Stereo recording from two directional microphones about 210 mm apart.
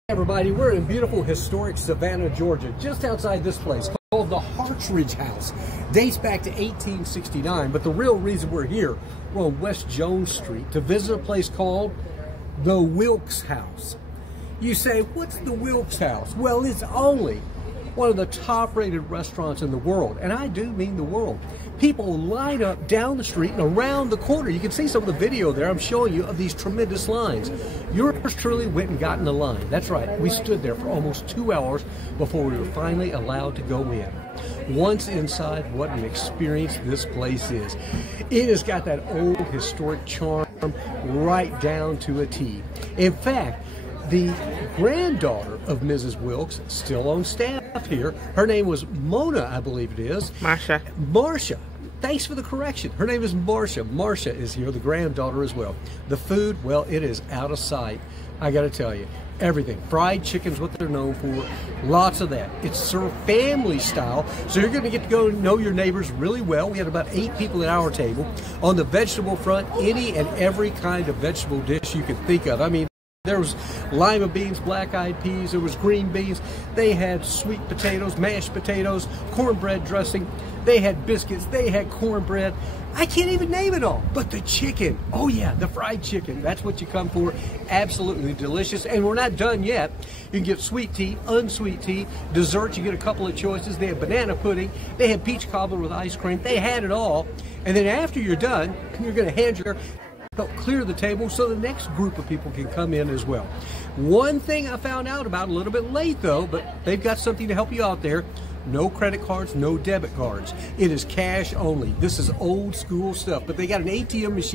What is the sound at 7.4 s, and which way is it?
Speech, 5° left (ahead or behind).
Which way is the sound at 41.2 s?
5° left (ahead or behind).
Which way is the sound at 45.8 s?
5° left (ahead or behind).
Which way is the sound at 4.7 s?
40° right (ahead or behind).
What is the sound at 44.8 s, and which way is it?
Speech, 5° left (ahead or behind).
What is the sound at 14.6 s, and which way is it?
Speech, 55° left (ahead or behind).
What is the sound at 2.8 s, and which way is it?
Speech, centre (ahead or behind).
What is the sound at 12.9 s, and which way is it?
Speech, 45° left (ahead or behind).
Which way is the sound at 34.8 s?
Centre (ahead or behind).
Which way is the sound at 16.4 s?
10° left (ahead or behind).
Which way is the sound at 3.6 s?
25° right (ahead or behind).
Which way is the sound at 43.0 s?
5° left (ahead or behind).